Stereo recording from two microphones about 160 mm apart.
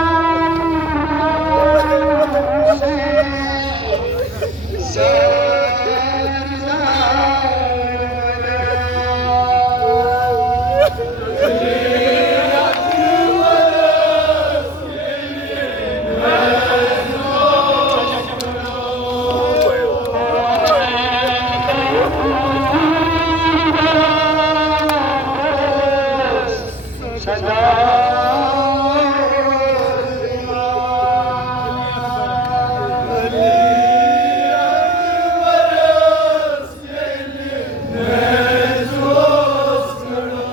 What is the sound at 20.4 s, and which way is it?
Music, 10° right (ahead or behind).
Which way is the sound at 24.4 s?
10° right (ahead or behind).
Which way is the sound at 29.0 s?
50° right (ahead or behind).